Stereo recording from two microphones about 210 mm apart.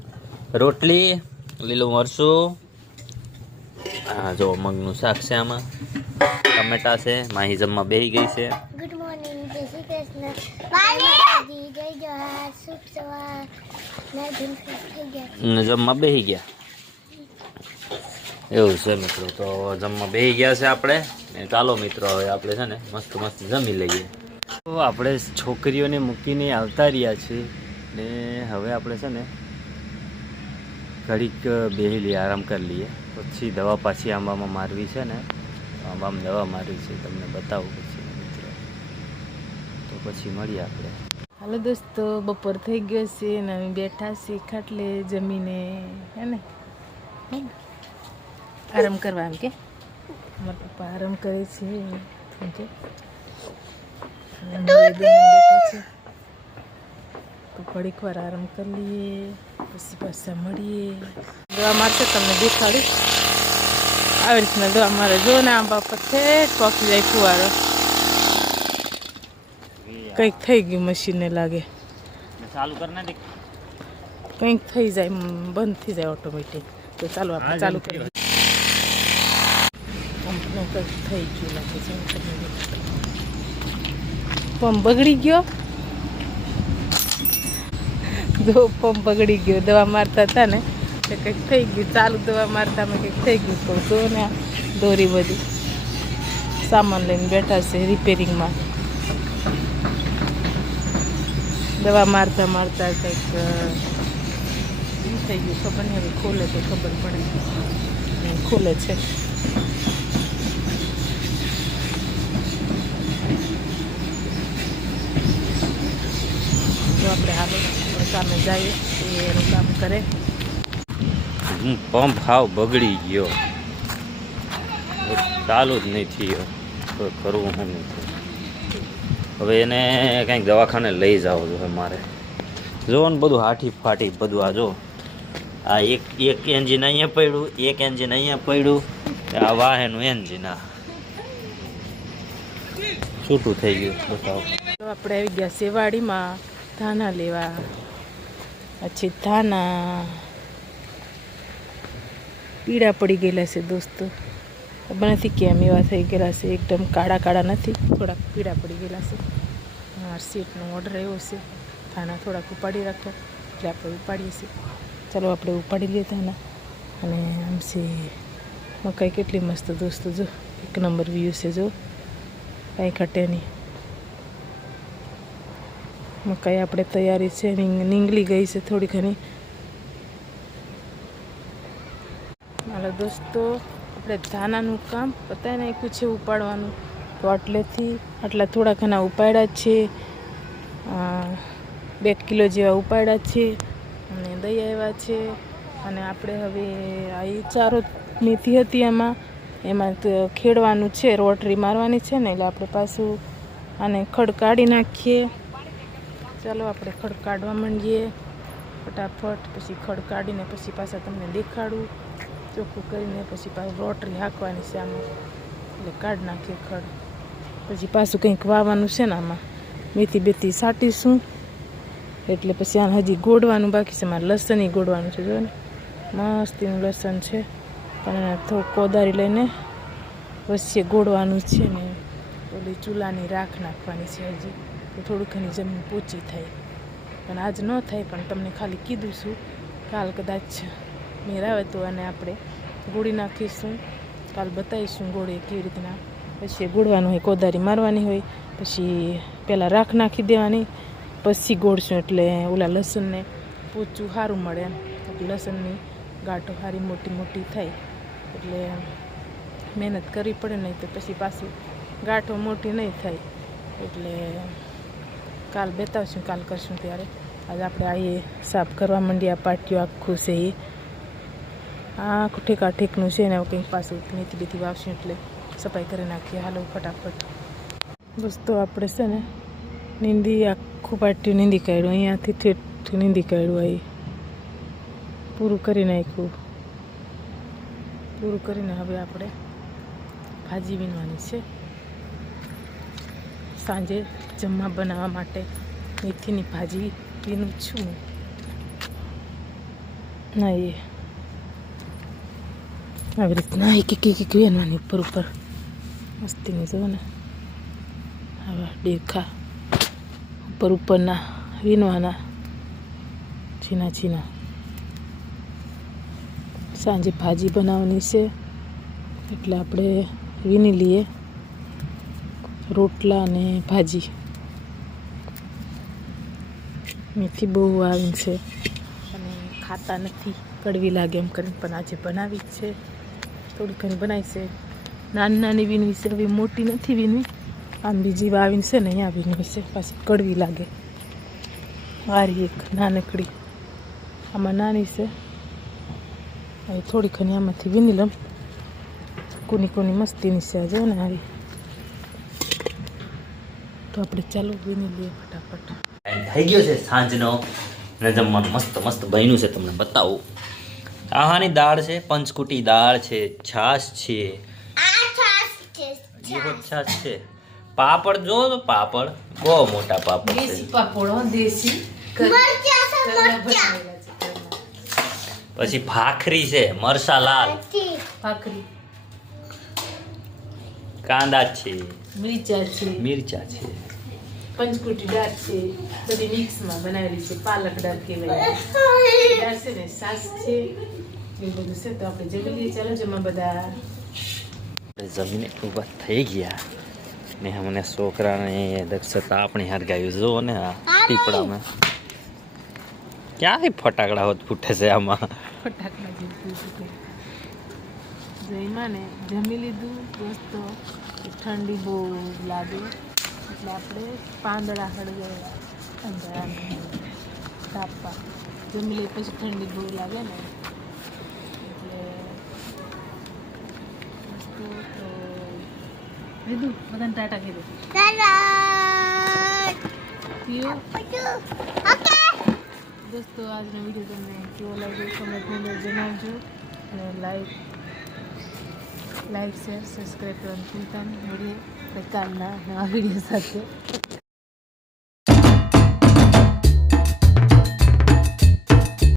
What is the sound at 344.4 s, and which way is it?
A woman's voice, 5° left (ahead or behind).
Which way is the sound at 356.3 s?
5° right (ahead or behind).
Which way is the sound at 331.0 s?
30° right (ahead or behind).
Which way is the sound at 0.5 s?
15° left (ahead or behind).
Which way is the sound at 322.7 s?
20° left (ahead or behind).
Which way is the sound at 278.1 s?
15° left (ahead or behind).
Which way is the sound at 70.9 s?
Centre (ahead or behind).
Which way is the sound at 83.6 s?
20° left (ahead or behind).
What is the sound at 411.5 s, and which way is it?
Speech, 10° right (ahead or behind).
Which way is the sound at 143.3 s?
35° right (ahead or behind).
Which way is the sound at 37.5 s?
Centre (ahead or behind).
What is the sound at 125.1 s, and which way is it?
Speech, centre (ahead or behind).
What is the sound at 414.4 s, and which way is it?
Speech, 15° right (ahead or behind).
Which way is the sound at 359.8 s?
50° right (ahead or behind).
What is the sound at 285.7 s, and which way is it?
Speech, 5° left (ahead or behind).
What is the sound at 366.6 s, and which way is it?
Speech, 5° left (ahead or behind).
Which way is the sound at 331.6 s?
5° right (ahead or behind).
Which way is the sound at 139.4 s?
5° right (ahead or behind).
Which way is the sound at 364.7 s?
55° left (ahead or behind).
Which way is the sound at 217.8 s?
30° left (ahead or behind).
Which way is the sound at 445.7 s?
Centre (ahead or behind).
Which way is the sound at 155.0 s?
Centre (ahead or behind).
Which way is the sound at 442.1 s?
15° right (ahead or behind).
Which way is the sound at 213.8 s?
Centre (ahead or behind).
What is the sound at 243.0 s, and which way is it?
Speech, centre (ahead or behind).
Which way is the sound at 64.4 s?
15° right (ahead or behind).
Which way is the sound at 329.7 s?
Centre (ahead or behind).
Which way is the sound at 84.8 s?
5° left (ahead or behind).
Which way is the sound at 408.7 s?
5° right (ahead or behind).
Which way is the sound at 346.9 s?
20° left (ahead or behind).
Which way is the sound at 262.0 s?
Centre (ahead or behind).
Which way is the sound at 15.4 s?
10° left (ahead or behind).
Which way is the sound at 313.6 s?
10° left (ahead or behind).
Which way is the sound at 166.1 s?
10° left (ahead or behind).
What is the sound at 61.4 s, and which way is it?
Speech, 5° right (ahead or behind).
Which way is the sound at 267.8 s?
25° right (ahead or behind).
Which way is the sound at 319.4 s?
20° left (ahead or behind).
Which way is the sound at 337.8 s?
15° left (ahead or behind).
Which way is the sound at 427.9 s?
5° right (ahead or behind).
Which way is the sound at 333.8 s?
5° right (ahead or behind).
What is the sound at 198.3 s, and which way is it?
Speech, 10° left (ahead or behind).